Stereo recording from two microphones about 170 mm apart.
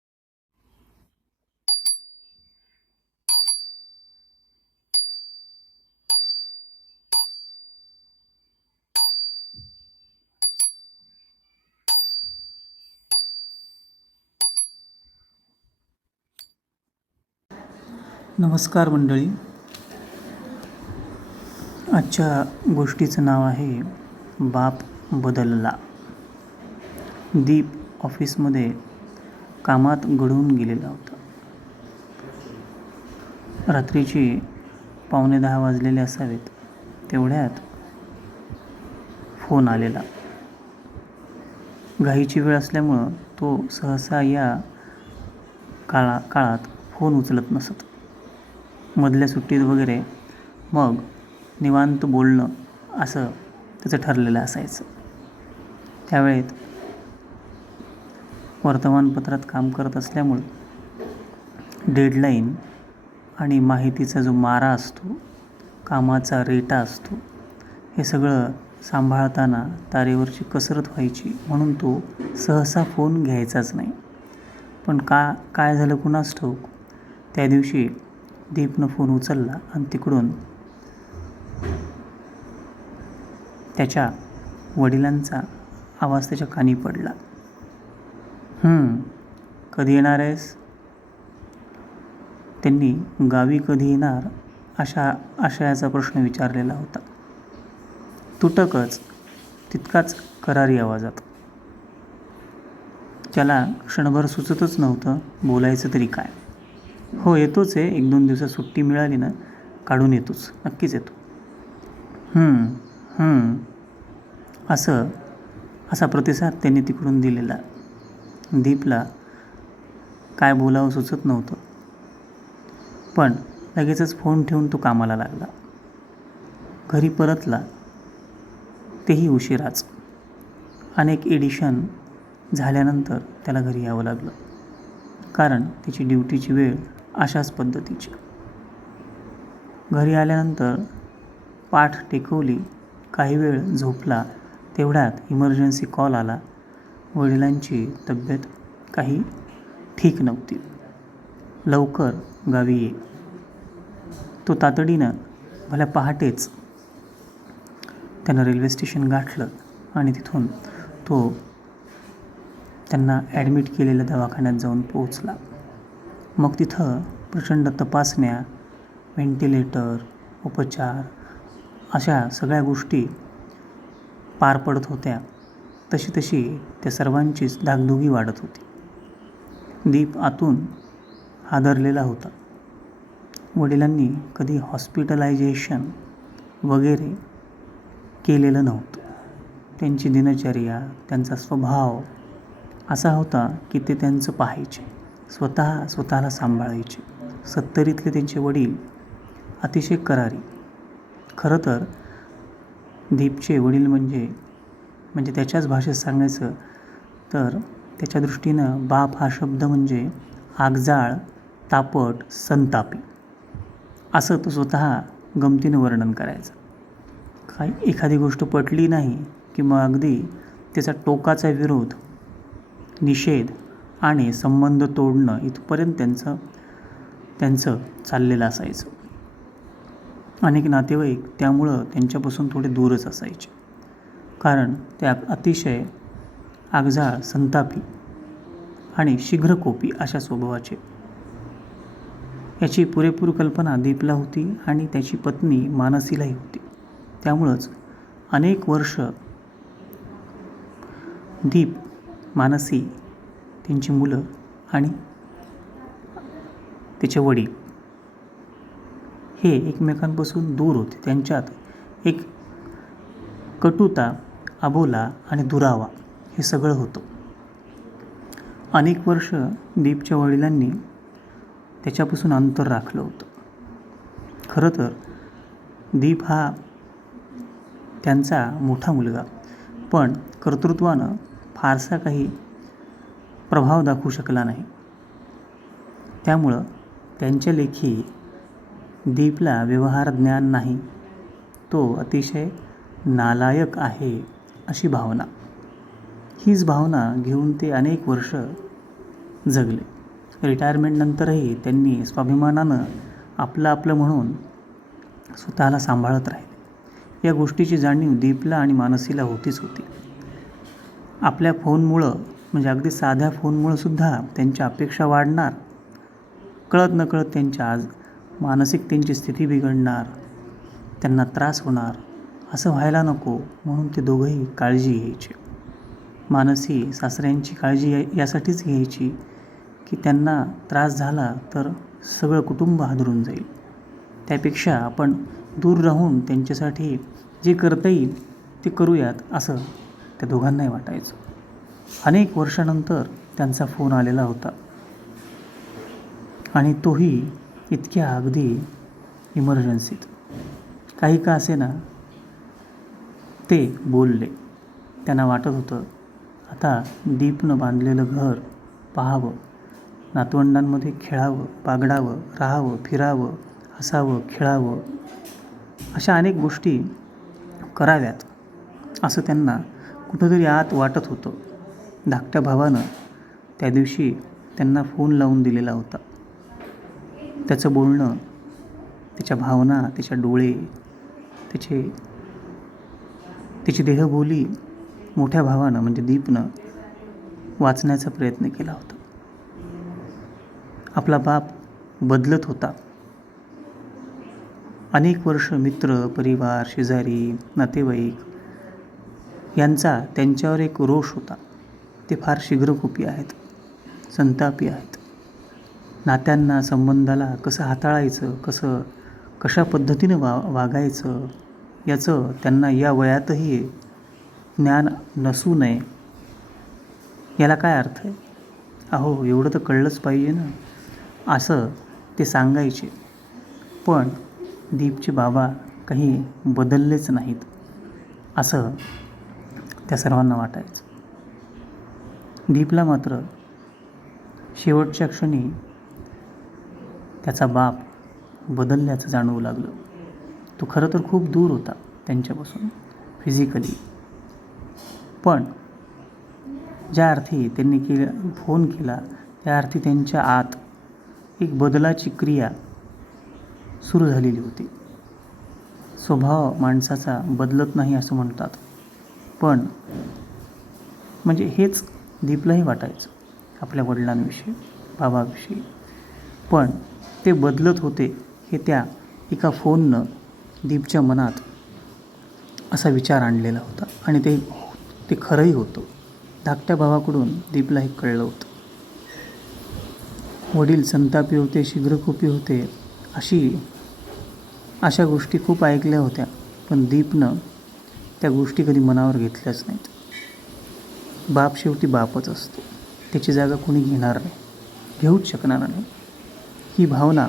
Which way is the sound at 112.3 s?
10° left (ahead or behind).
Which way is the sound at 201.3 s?
5° left (ahead or behind).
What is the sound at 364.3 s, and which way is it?
Speech, 10° left (ahead or behind).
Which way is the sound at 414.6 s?
5° left (ahead or behind).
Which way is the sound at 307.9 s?
5° left (ahead or behind).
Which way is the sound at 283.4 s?
5° left (ahead or behind).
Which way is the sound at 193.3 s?
5° left (ahead or behind).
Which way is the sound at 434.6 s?
10° left (ahead or behind).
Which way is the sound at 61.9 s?
Centre (ahead or behind).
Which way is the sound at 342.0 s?
5° left (ahead or behind).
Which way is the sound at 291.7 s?
10° left (ahead or behind).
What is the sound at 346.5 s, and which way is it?
Speech, 10° left (ahead or behind).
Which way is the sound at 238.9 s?
5° left (ahead or behind).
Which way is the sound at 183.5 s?
5° left (ahead or behind).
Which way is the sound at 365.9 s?
Centre (ahead or behind).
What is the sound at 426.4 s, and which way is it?
Speech, 10° left (ahead or behind).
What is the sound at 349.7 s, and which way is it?
Speech, 10° right (ahead or behind).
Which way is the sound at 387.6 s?
5° left (ahead or behind).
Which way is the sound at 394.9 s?
5° left (ahead or behind).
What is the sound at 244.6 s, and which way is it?
A woman's voice, 10° left (ahead or behind).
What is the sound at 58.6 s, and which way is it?
Speech, 5° left (ahead or behind).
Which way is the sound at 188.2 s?
5° left (ahead or behind).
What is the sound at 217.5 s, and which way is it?
A woman's voice, 5° left (ahead or behind).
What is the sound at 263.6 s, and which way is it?
Speech, 5° left (ahead or behind).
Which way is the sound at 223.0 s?
5° left (ahead or behind).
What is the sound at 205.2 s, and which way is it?
Speech, 5° left (ahead or behind).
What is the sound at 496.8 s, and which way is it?
Speech, 5° left (ahead or behind).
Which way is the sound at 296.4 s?
5° left (ahead or behind).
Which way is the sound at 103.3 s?
5° left (ahead or behind).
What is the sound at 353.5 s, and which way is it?
Speech, 10° left (ahead or behind).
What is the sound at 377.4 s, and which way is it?
Speech, 5° left (ahead or behind).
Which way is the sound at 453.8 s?
10° left (ahead or behind).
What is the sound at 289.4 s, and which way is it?
Speech, 10° left (ahead or behind).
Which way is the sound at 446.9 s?
5° left (ahead or behind).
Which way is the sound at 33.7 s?
Centre (ahead or behind).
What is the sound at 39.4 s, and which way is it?
Speech, 5° left (ahead or behind).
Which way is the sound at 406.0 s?
5° left (ahead or behind).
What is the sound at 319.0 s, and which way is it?
A woman's voice, 5° right (ahead or behind).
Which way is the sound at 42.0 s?
5° left (ahead or behind).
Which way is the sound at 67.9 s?
5° left (ahead or behind).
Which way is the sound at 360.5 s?
10° left (ahead or behind).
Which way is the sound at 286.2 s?
Centre (ahead or behind).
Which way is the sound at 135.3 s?
5° left (ahead or behind).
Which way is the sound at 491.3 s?
5° left (ahead or behind).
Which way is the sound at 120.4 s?
Centre (ahead or behind).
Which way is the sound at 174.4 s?
Centre (ahead or behind).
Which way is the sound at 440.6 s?
10° left (ahead or behind).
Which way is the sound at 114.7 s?
Centre (ahead or behind).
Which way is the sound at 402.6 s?
Centre (ahead or behind).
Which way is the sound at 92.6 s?
5° left (ahead or behind).